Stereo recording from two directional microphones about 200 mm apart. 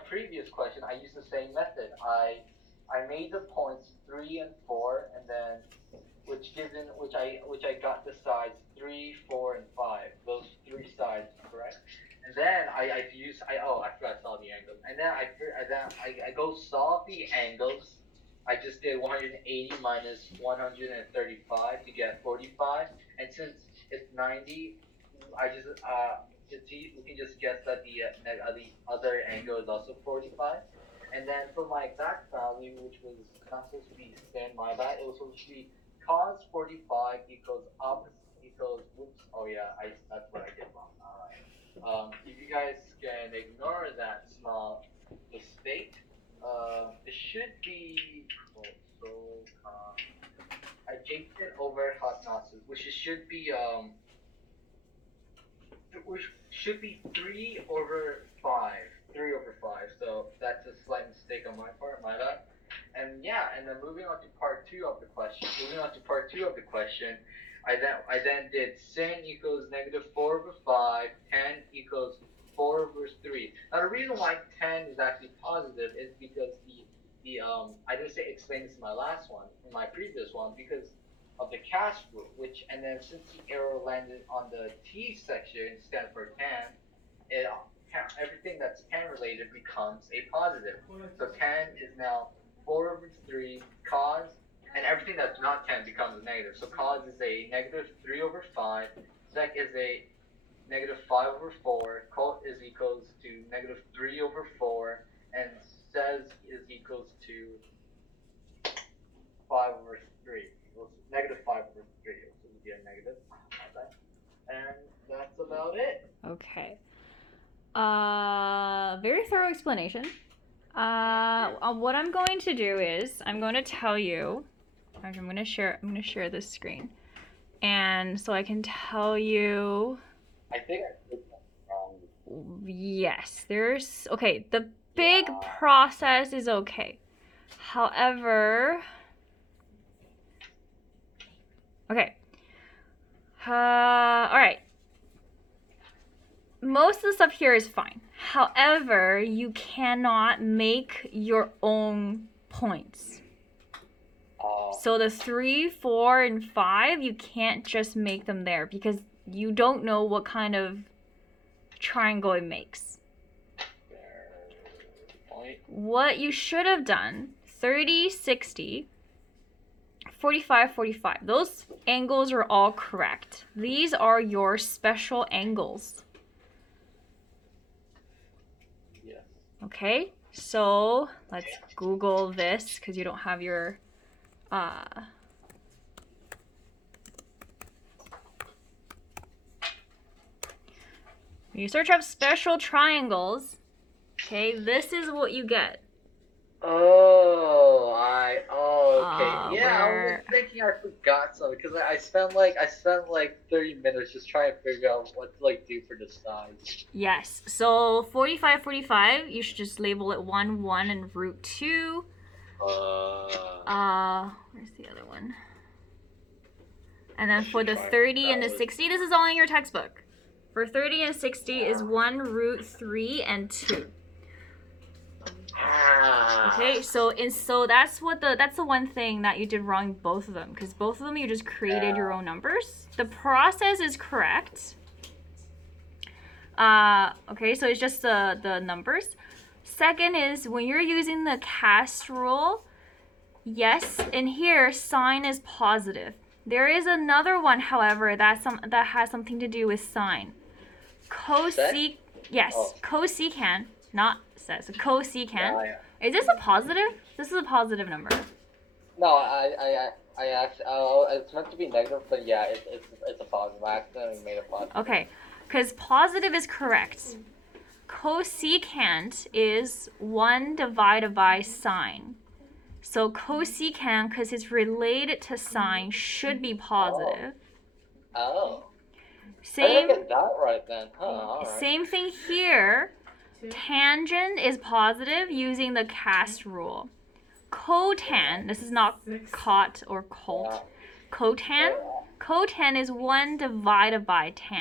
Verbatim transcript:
previous question, I used the same method. I I made the points three and four, and then which given which I which I got the sides three, four, and five. Those three sides, correct? And then I I use I oh I forgot to solve the angles. And then I then I, I go solve the angles. I just did one hundred eighty minus one hundred thirty-five to get forty-five. And since it's ninety, I just uh just we can just guess that the uh, the other angle is also forty-five. And then for my exact value, which was not supposed to be stand my bad, it was supposed to be cos forty-five equals opposite equals whoops. Oh yeah, I that's what I did wrong. All right. Um, if you guys can ignore that small mistake, uh, it should be oh, so uh, adjacent over hypotenuse, which it should be um, which should be three over five. Three over five, so that's a slight mistake on my part, my bad. And yeah, and then moving on to part two of the question. Moving on to part two of the question, I then I then did sin equals negative four over five, tan equals four over three. Now the reason why tan is actually positive is because the the um I didn't say explain this in my last one, in my previous one, because of the cast rule, which and then since the arrow landed on the T section instead for tan, it everything that's tan related becomes a positive. So tan is now four over three cos, and everything that's not tan becomes a negative. So cos is a negative three over five, sec is a negative five over four, cot is equals to negative three over four, and ses is equals to five over three. Negative five over three. So it would be a negative. And that's about it. Okay. Uh, very thorough explanation. Uh, what I'm going to do is I'm going to tell you. I'm going to share. I'm going to share this screen, and so I can tell you. I think I did that wrong. Yes, there's okay. The big yeah. process is okay. However, okay. Uh, all right. Most of the stuff here is fine. However, you cannot make your own points. Uh, so the three, four, and five, you can't just make them there because you don't know what kind of triangle it makes. Point. What you should have done, thirty, sixty, forty-five, forty-five. Those angles are all correct. These are your special angles. Okay, so let's Google this because you don't have your uh, you search up special triangles. Okay, this is what you get. Oh, I oh okay uh, yeah. Where... I was thinking I forgot something because I, I spent like I spent like thirty minutes just trying to figure out what to like do for the size. Yes, so forty-five, forty-five. You should just label it one, one, and root two. Uh. Uh, where's the other one? And then for the thirty and the sixty, this is all in your textbook. For thirty and sixty yeah. is one, root three, and two. Okay, so and so that's what the that's the one thing that you did wrong, both of them, because both of them you just created yeah. your own numbers. The process is correct. Uh, okay, so it's just the the numbers. Second is when you're using the cast rule. Yes, in here sign is positive. There is another one, however, that some that has something to do with sign. Cosec yes, oh. cosecant, not. Says cosecant. Yeah, yeah. Is this a positive? This is a positive number. No, I, I, I, actually, oh, it's meant to be negative, but yeah, it's, it's, it's a positive. I accidentally made it positive. Okay, because positive is correct. Cosecant is one divided by sine. So cosecant, because it's related to sine, should be positive. Oh. oh. Same. I didn't get that right then. Huh, all right. Same thing here. Tangent is positive using the cast rule. Cotan, this is not cot or colt. Cotan, cotan is one divided by tan.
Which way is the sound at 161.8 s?
Centre (ahead or behind).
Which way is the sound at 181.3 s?
Centre (ahead or behind).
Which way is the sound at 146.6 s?
Centre (ahead or behind).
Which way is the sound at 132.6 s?
Centre (ahead or behind).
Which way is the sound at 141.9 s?
Centre (ahead or behind).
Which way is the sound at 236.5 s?
5° right (ahead or behind).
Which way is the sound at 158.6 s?
Centre (ahead or behind).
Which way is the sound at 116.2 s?
30° left (ahead or behind).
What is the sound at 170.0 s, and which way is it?
Speech, centre (ahead or behind).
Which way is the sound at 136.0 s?
Centre (ahead or behind).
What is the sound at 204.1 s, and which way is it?
Speech, centre (ahead or behind).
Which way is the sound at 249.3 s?
5° right (ahead or behind).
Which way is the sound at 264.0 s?
5° right (ahead or behind).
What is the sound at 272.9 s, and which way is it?
A woman's voice, 10° right (ahead or behind).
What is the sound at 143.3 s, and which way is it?
A woman's voice, centre (ahead or behind).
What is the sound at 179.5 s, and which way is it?
Speech, centre (ahead or behind).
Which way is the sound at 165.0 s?
5° right (ahead or behind).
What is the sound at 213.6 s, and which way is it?
Speech, 5° right (ahead or behind).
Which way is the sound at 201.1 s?
25° right (ahead or behind).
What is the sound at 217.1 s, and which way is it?
A woman's voice, 10° right (ahead or behind).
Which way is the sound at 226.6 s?
Centre (ahead or behind).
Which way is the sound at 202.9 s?
5° right (ahead or behind).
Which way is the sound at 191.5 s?
Centre (ahead or behind).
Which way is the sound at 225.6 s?
30° right (ahead or behind).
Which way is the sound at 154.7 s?
Centre (ahead or behind).